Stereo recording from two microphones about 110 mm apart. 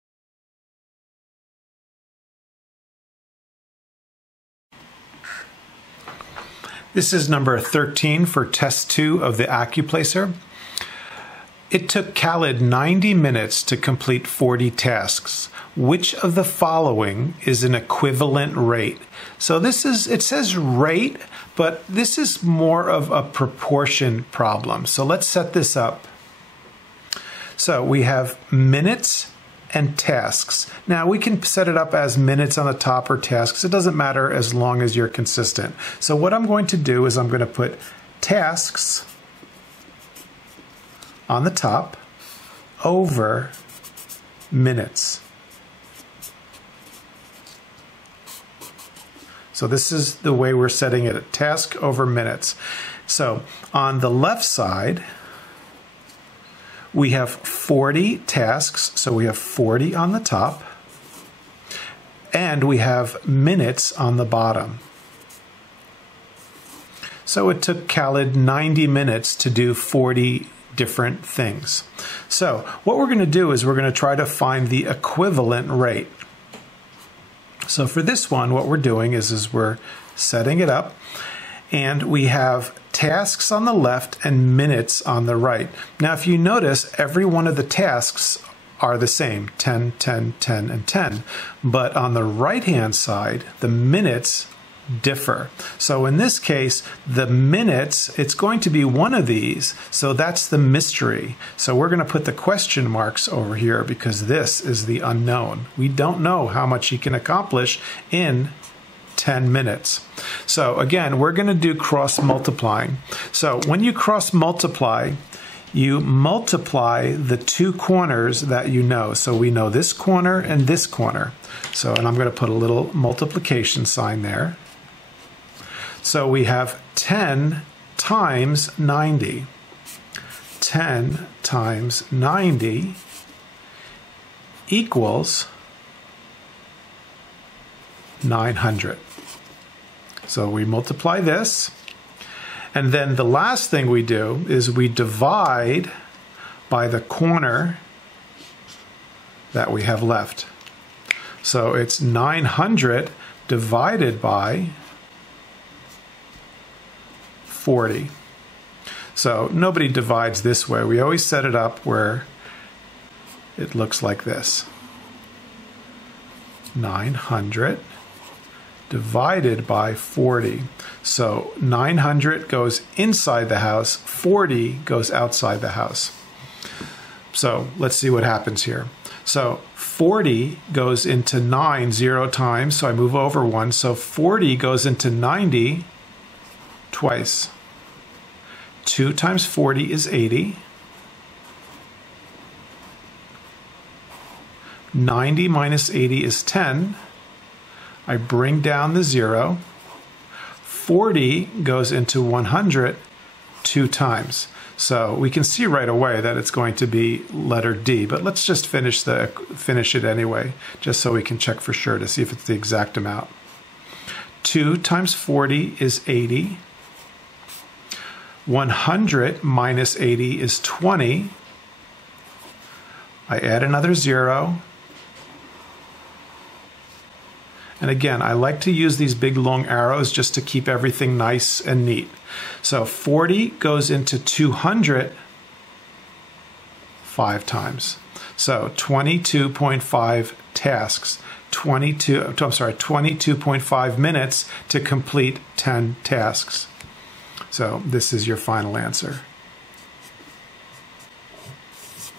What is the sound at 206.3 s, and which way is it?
Speech, 15° left (ahead or behind).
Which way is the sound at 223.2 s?
10° left (ahead or behind).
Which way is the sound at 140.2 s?
15° left (ahead or behind).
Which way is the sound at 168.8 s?
15° left (ahead or behind).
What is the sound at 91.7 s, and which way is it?
A man's voice, 20° left (ahead or behind).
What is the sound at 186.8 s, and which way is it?
Speech, 10° left (ahead or behind).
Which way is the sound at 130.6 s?
20° left (ahead or behind).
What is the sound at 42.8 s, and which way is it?
Speech, 25° left (ahead or behind).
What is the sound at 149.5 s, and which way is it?
Speech, 20° left (ahead or behind).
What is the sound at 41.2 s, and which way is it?
Speech, 25° left (ahead or behind).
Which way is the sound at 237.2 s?
10° left (ahead or behind).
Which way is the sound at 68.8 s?
20° left (ahead or behind).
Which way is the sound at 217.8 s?
10° left (ahead or behind).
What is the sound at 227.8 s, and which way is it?
Speech, 10° left (ahead or behind).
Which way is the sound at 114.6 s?
15° left (ahead or behind).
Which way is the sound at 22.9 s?
10° left (ahead or behind).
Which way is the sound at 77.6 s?
20° left (ahead or behind).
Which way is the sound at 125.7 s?
15° left (ahead or behind).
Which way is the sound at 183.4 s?
10° left (ahead or behind).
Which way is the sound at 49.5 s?
20° left (ahead or behind).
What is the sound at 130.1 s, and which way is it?
Writing, 20° left (ahead or behind).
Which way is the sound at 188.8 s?
10° left (ahead or behind).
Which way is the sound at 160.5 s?
15° left (ahead or behind).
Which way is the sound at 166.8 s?
15° left (ahead or behind).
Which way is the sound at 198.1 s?
10° left (ahead or behind).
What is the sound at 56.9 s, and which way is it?
Speech, 20° left (ahead or behind).